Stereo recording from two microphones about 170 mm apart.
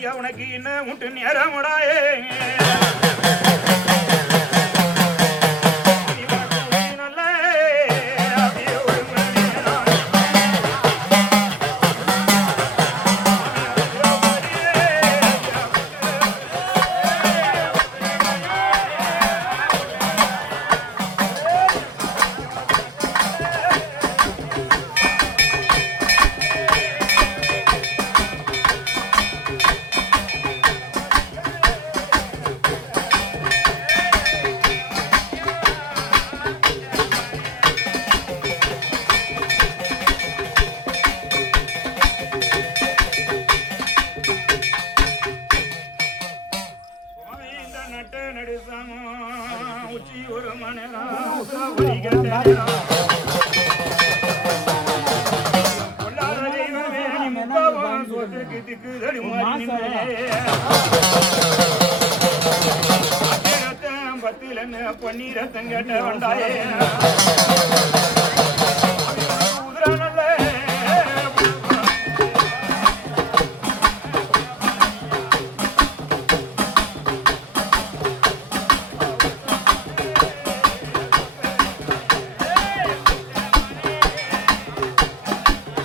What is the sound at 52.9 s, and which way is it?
Music, 25° right (ahead or behind).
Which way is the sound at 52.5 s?
Centre (ahead or behind).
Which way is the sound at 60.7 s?
25° right (ahead or behind).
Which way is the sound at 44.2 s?
15° right (ahead or behind).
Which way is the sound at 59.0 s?
5° left (ahead or behind).